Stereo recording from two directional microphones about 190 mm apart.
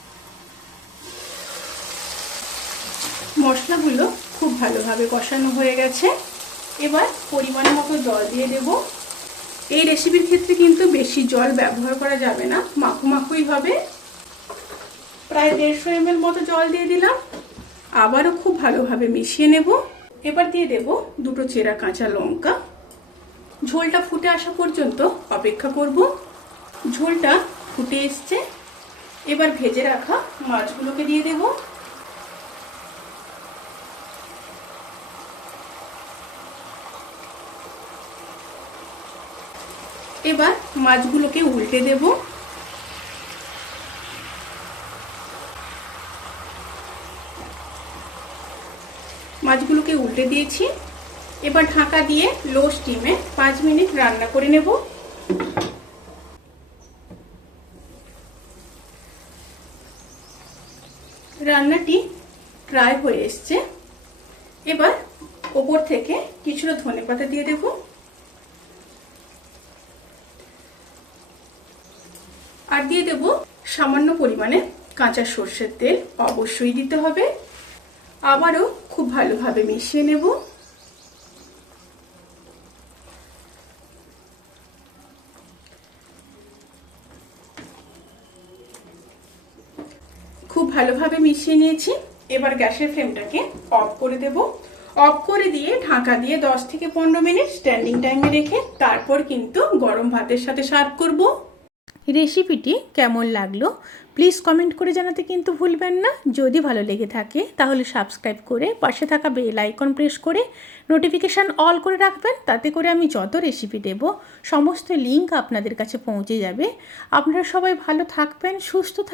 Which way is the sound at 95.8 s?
55° left (ahead or behind).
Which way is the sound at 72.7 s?
55° left (ahead or behind).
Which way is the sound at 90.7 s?
50° left (ahead or behind).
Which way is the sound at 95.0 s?
60° left (ahead or behind).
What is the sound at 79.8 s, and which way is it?
Speech, 55° left (ahead or behind).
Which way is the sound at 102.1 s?
20° left (ahead or behind).